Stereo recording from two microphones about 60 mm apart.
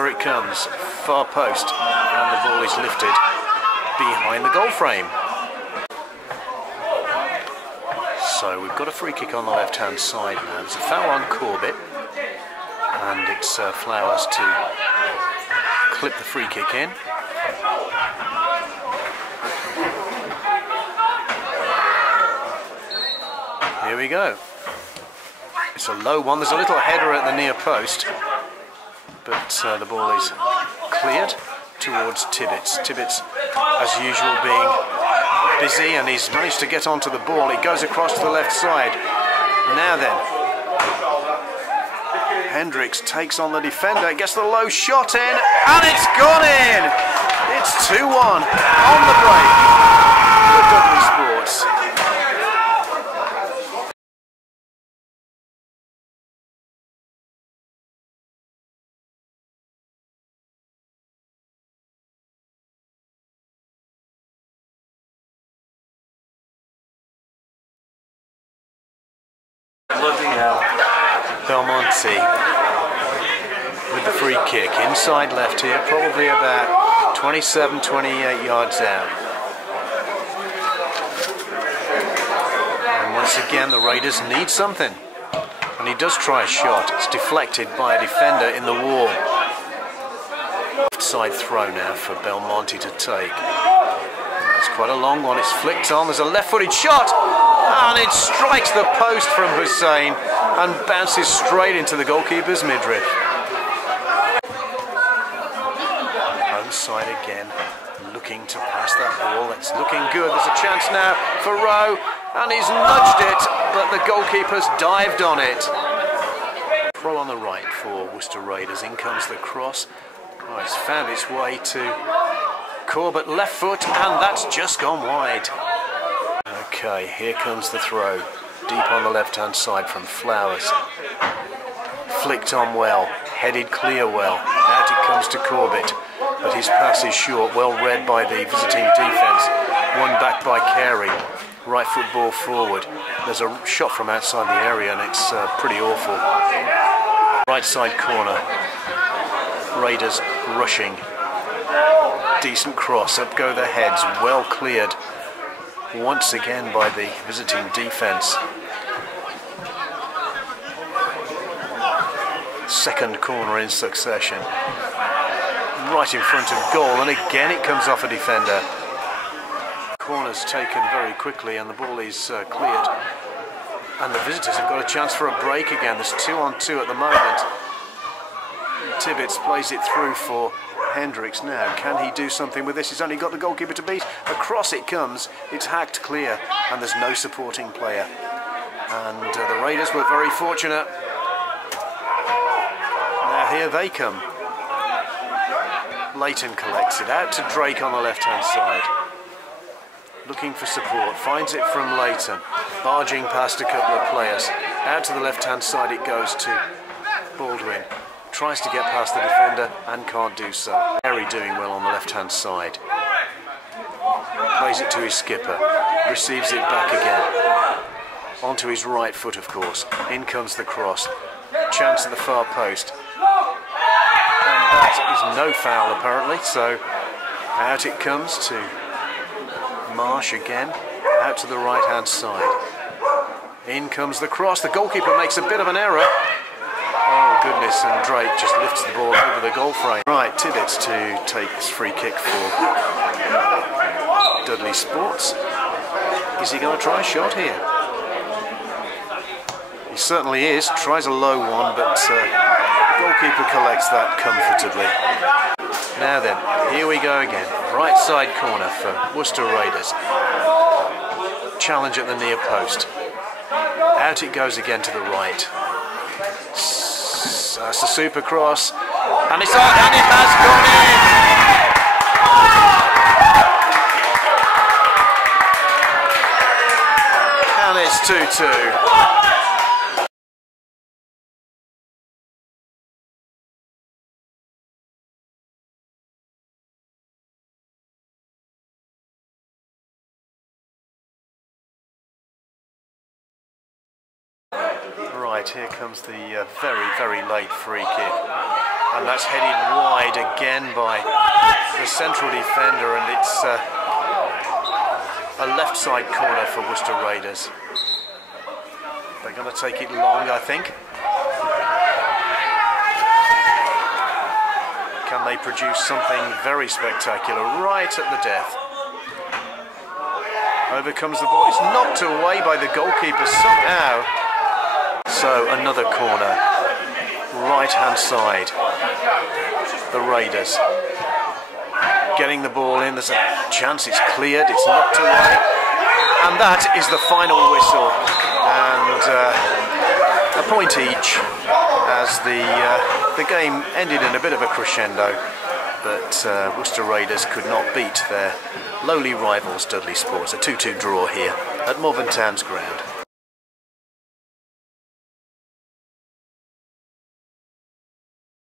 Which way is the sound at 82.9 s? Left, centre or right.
Centre.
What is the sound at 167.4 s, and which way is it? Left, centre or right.
Speech, centre.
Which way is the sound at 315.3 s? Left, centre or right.
Centre.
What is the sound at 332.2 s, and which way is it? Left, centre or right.
Speech, centre.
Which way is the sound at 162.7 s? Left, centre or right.
Centre.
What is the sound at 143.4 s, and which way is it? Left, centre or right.
Speech, centre.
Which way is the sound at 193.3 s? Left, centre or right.
Centre.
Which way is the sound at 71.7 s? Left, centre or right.
Centre.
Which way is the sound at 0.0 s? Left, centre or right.
Centre.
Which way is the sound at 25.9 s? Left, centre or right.
Centre.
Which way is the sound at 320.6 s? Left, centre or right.
Centre.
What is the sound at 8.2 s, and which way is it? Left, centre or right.
Speech, centre.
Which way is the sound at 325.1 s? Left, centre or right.
Centre.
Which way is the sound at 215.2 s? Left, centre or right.
Centre.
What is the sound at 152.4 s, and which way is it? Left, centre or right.
Speech, centre.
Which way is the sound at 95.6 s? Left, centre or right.
Centre.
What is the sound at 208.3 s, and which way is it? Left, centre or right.
Speech, centre.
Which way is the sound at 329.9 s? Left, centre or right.
Centre.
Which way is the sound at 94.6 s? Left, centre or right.
Centre.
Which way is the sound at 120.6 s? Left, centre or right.
Centre.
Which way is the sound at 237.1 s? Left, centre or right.
Centre.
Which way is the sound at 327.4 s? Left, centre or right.
Centre.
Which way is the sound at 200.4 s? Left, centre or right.
Centre.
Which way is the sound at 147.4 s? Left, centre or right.
Centre.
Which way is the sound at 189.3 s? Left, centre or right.
Centre.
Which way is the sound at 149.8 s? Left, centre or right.
Centre.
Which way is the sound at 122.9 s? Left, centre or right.
Centre.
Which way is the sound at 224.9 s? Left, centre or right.
Centre.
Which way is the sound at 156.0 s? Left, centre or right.
Centre.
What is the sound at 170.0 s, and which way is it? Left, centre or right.
Speech, centre.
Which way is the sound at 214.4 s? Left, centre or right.
Centre.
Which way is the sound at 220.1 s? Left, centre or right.
Centre.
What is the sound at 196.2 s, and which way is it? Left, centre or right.
Speech, centre.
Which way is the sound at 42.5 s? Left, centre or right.
Centre.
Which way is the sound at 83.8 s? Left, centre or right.
Centre.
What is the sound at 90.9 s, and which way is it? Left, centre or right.
Speech, centre.